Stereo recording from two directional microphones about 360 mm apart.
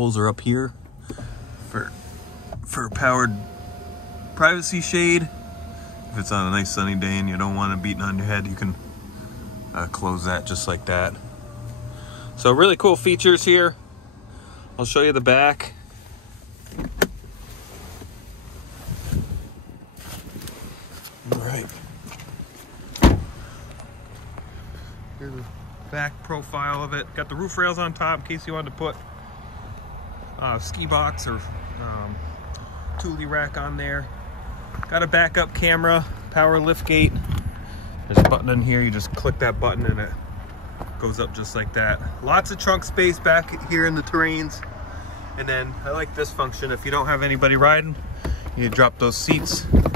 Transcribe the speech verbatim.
Holes are up here for for powered privacy shade. If it's on a nice sunny day and you don't want it beating on your head, you can uh, close that just like that. So really cool features here. I'll show you the back. All right. Here's the back profile of it. Got the roof rails on top in case you wanted to put uh, ski box or um, Thule rack on there. Got a backup camera, power lift gate. There's a button in here. You just click that button and it goes up just like that. Lots of trunk space back here in the terrains. And then I like this function. If you don't have anybody riding, you drop those seats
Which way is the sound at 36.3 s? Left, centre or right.
Left.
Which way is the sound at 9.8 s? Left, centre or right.
Centre.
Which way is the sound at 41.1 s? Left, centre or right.
Centre.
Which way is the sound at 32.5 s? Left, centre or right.
Centre.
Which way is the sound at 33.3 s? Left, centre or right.
Centre.